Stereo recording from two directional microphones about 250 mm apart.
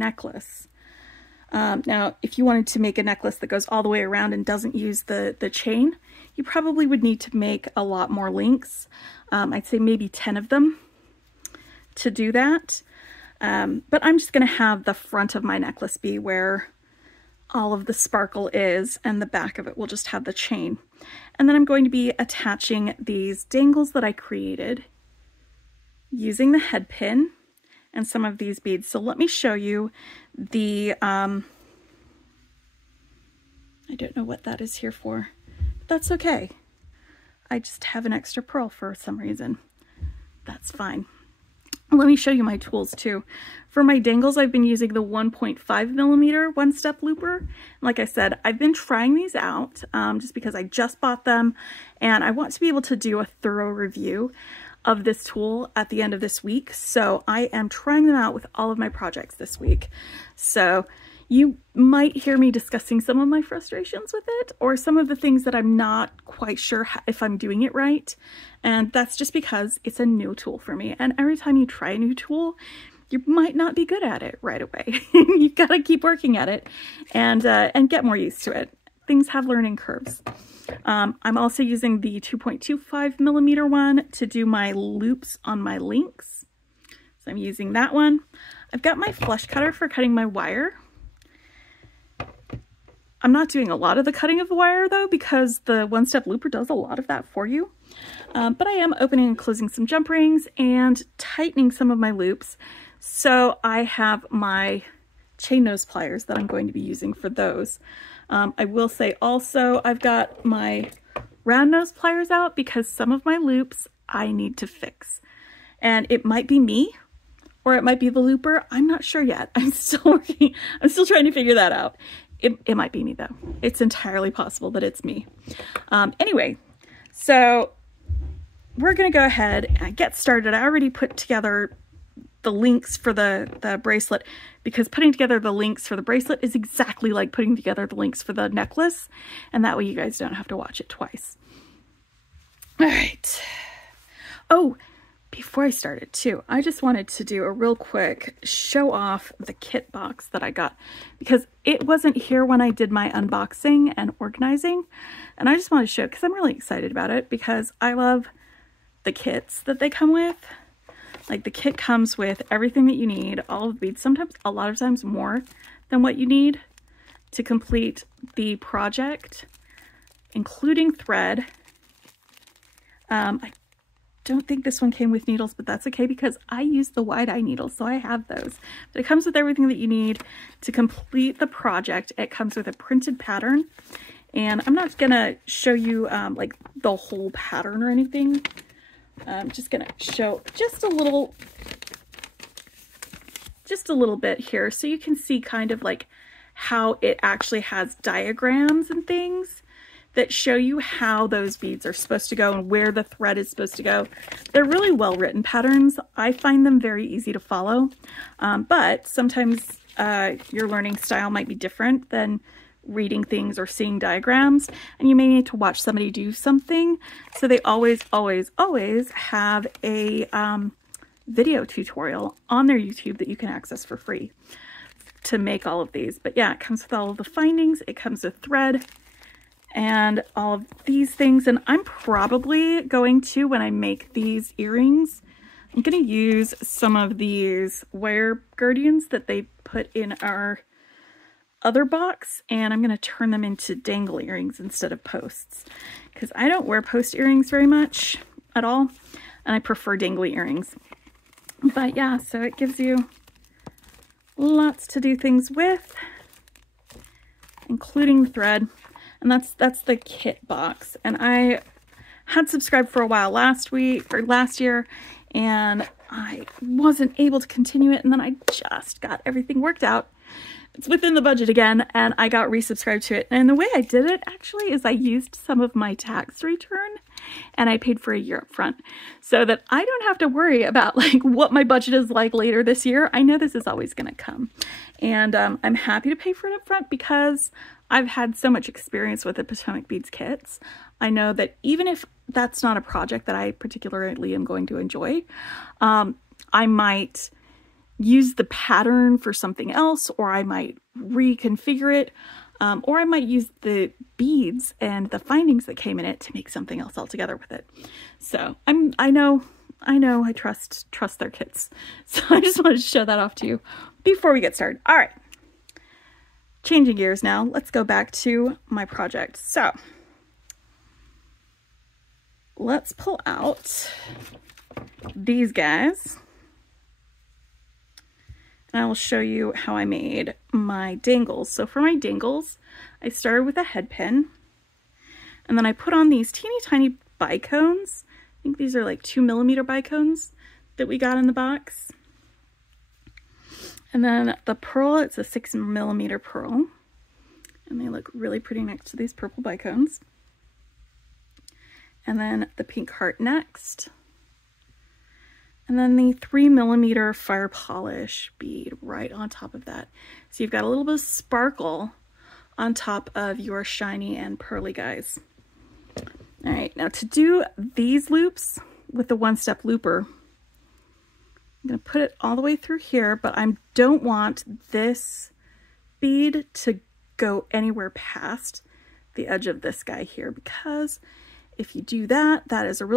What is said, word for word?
necklace. Um, now, if you wanted to make a necklace that goes all the way around and doesn't use the, the chain, you probably would need to make a lot more links. Um, I'd say maybe ten of them to do that. Um, but I'm just going to have the front of my necklace be where all of the sparkle is, and the back of it will just have the chain. And then I'm going to be attaching these dangles that I created using the head pin and some of these beads. So let me show you the, um, I don't know what that is here for, but that's okay. I just have an extra pearl for some reason. That's fine. Let me show you my tools too. For my dangles, I've been using the one point five millimeter one-step looper. Like I said, I've been trying these out um, just because I just bought them, and I want to be able to do a thorough review of this tool at the end of this week. So I am trying them out with all of my projects this week. So you might hear me discussing some of my frustrations with it, or some of the things that I'm not quite sure if I'm doing it right. And that's just because it's a new tool for me. And every time you try a new tool, you might not be good at it right away. You've got to keep working at it and, uh, and get more used to it. Things have learning curves. Um, I'm also using the two point two five millimeter one to do my loops on my links. So I'm using that one. I've got my flush cutter for cutting my wire. I'm not doing a lot of the cutting of the wire though, because the one-step looper does a lot of that for you. Um, but I am opening and closing some jump rings and tightening some of my loops. So I have my chain nose pliers that I'm going to be using for those. Um, I will say also I've got my round nose pliers out because some of my loops I need to fix. And it might be me, or it might be the looper. I'm not sure yet. I'm still working. I'm still trying to figure that out. It, it might be me though. It's entirely possible that it's me. Um, anyway, so we're going to go ahead and get started. I already put together the links for the, the bracelet, because putting together the links for the bracelet is exactly like putting together the links for the necklace. And that way you guys don't have to watch it twice. All right. Oh, before I started too, I just wanted to do a real quick show off the kit box that I got, because it wasn't here when I did my unboxing and organizing. And I just want to show it because I'm really excited about it, because I love the kits that they come with. Like, the kit comes with everything that you need, all of the beads, sometimes a lot of times more than what you need to complete the project, including thread. Um, I don't think this one came with needles, but that's okay because I use the wide eye needles, so I have those. But it comes with everything that you need to complete the project. It comes with a printed pattern, and I'm not gonna show you um, like the whole pattern or anything. I'm just gonna show just a little just a little bit here so you can see kind of like how it actually has diagrams and things that show you how those beads are supposed to go and where the thread is supposed to go. They're really well written patterns. I find them very easy to follow, um, but sometimes uh, your learning style might be different than reading things or seeing diagrams, and you may need to watch somebody do something. So they always, always, always have a um, video tutorial on their YouTube that you can access for free to make all of these. But yeah, it comes with all of the findings. It comes with thread and all of these things. And I'm probably going to, when I make these earrings, I'm going to use some of these wire guardians that they put in our other box, and I'm going to turn them into dangle earrings instead of posts, because I don't wear post earrings very much at all, and I prefer dangly earrings. But yeah, so it gives you lots to do things with, including the thread. And that's that's the kit box. And I had subscribed for a while last week or last year, and I wasn't able to continue it, and then I just got everything worked out. It's within the budget again, and I got resubscribed to it. And the way I did it actually is I used some of my tax return, and I paid for a year up front so that I don't have to worry about like what my budget is like later this year. I know this is always going to come, and um, I'm happy to pay for it up front because I've had so much experience with the Potomac Beads kits. I know that even if that's not a project that I particularly am going to enjoy, um, I might use the pattern for something else, or I might reconfigure it, um, or I might use the beads and the findings that came in it to make something else altogether with it. So I'm, I know, I know, I trust, trust their kits. So I just wanted to show that off to you before we get started. All right, changing gears now. Let's go back to my project. So let's pull out these guys. And I will show you how I made my dangles. So for my dangles, I started with a head pin, and then I put on these teeny tiny bicones. I think these are like two millimeter bicones that we got in the box. And then the pearl, it's a six millimeter pearl, and they look really pretty next to these purple bicones. And then the pink heart next. And then the three millimeter fire polish bead right on top of that. So you've got a little bit of sparkle on top of your shiny and pearly guys. All right, now to do these loops with the one-step looper, I'm gonna put it all the way through here, but I don't want this bead to go anywhere past the edge of this guy here, because if you do that, that is a really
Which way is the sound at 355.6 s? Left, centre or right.
Centre.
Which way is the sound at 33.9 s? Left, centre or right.
Left.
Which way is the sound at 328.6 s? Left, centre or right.
Centre.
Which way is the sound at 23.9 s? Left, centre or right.
Centre.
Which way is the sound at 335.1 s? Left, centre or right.
Centre.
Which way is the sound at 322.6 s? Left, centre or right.
Centre.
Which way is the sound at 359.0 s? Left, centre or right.
Centre.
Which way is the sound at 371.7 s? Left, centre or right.
Centre.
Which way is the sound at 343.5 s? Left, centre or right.
Centre.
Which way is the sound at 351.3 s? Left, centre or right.
Centre.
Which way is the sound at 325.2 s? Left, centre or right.
Centre.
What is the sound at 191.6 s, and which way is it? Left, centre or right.
Crumpling, left.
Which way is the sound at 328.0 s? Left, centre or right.
Centre.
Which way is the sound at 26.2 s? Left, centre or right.
Centre.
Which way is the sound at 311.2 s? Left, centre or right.
Centre.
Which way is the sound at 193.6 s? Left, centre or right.
Centre.